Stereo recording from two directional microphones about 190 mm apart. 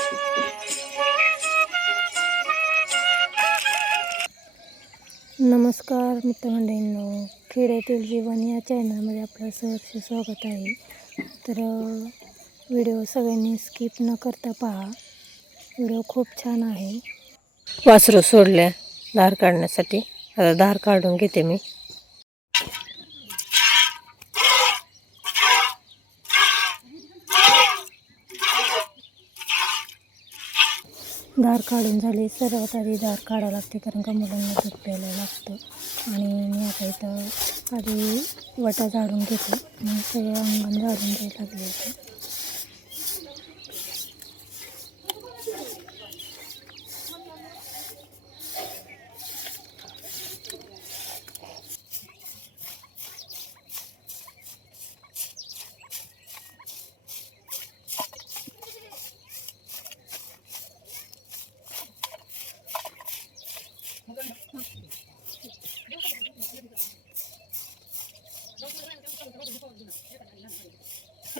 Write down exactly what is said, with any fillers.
नमस्कार मित्रमंडळींनो, खेड्यातील जीवन या चॅनलमध्ये आपलं सहर्ष स्वागत आहे. तर व्हिडिओ सगळ्यांनी स्किप न करता पहा, व्हिडिओ खूप छान आहे. वासरू सोडल्या धार काढण्यासाठी, आता धार काढून घेते मी. धार काढून झाली. सर्वात आधी धार काढावं लागते, कारण का मुलांना दूध प्यायला लागतं. आणि मी आता इथं आधी वटा झाडून घेते, मग सगळं अंगण झाडून घ्यायला लागले होते.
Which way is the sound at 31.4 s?
10° right (ahead or behind).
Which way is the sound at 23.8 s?
10° right (ahead or behind).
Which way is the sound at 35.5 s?
10° right (ahead or behind).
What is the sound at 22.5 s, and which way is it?
Breaking, 10° right (ahead or behind).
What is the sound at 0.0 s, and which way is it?
Music, centre (ahead or behind).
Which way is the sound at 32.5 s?
5° left (ahead or behind).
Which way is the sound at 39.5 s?
40° right (ahead or behind).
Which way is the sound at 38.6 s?
15° right (ahead or behind).